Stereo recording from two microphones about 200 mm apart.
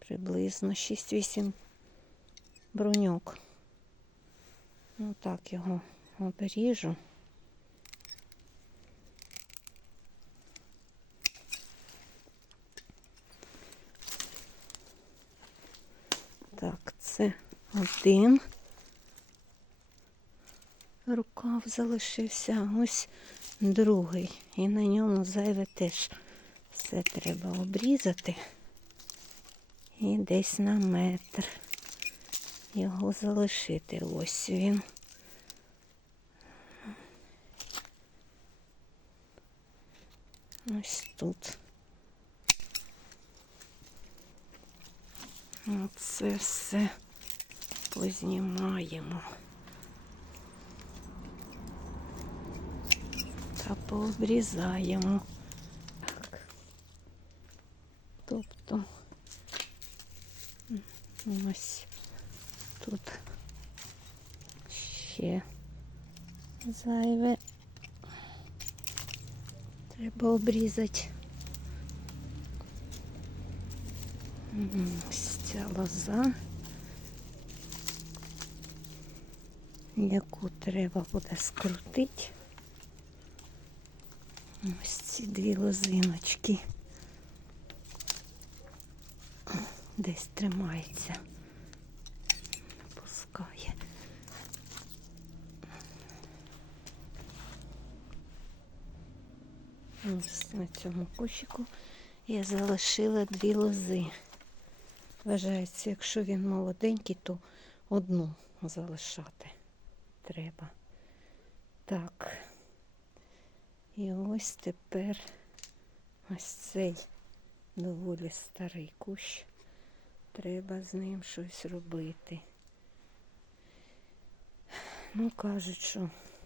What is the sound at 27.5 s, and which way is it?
Speech, 10° left (ahead or behind).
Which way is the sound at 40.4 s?
5° right (ahead or behind).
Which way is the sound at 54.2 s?
Centre (ahead or behind).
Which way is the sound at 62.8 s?
5° right (ahead or behind).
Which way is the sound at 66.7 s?
20° right (ahead or behind).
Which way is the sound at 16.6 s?
10° left (ahead or behind).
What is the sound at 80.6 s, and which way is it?
A woman's voice, 5° left (ahead or behind).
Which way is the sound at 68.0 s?
20° right (ahead or behind).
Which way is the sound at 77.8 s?
15° left (ahead or behind).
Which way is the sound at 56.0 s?
30° left (ahead or behind).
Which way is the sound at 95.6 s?
5° right (ahead or behind).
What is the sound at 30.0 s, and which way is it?
Speech, 10° right (ahead or behind).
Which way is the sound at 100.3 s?
5° right (ahead or behind).